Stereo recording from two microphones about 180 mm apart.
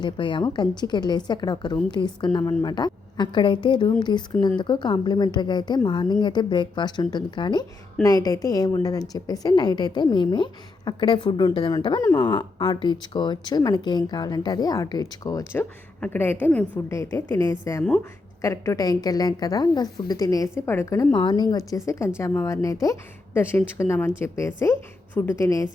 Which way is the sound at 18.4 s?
15° left (ahead or behind).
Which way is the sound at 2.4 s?
10° left (ahead or behind).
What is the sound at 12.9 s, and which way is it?
A woman's voice, 25° left (ahead or behind).